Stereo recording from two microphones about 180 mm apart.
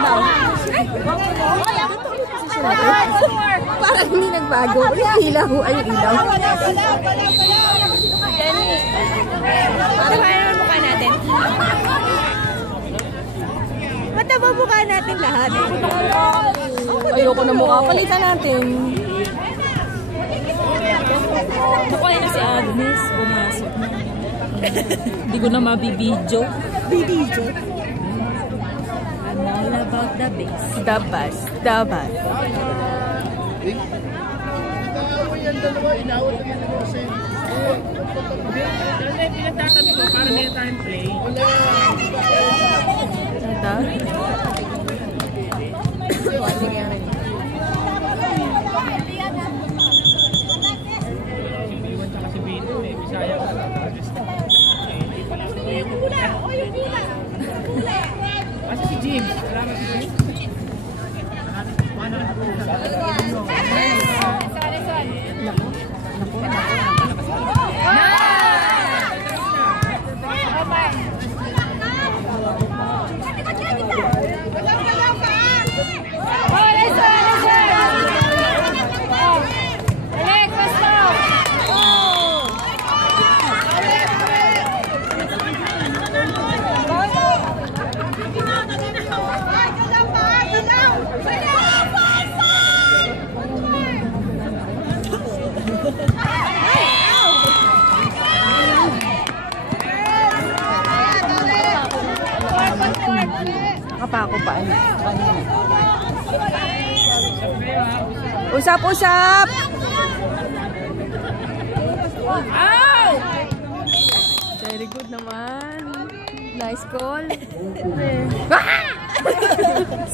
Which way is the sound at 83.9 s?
45° right (ahead or behind).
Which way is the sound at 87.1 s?
35° left (ahead or behind).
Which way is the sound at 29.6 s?
45° left (ahead or behind).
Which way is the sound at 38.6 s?
50° right (ahead or behind).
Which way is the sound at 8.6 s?
50° left (ahead or behind).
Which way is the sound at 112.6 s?
55° left (ahead or behind).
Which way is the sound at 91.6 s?
25° right (ahead or behind).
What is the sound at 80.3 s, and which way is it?
Vehicle, 40° right (ahead or behind).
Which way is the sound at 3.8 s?
25° right (ahead or behind).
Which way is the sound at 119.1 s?
40° right (ahead or behind).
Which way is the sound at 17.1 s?
25° right (ahead or behind).